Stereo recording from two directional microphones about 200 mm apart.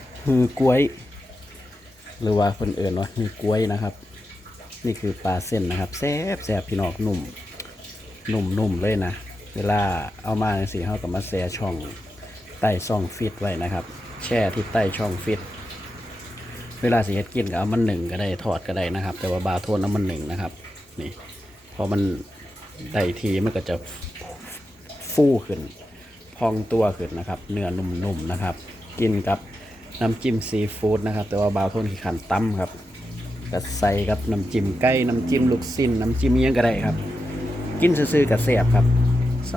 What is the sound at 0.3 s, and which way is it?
Speech, 10° left (ahead or behind).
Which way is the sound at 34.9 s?
15° right (ahead or behind).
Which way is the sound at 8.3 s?
10° left (ahead or behind).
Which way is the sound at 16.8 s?
10° left (ahead or behind).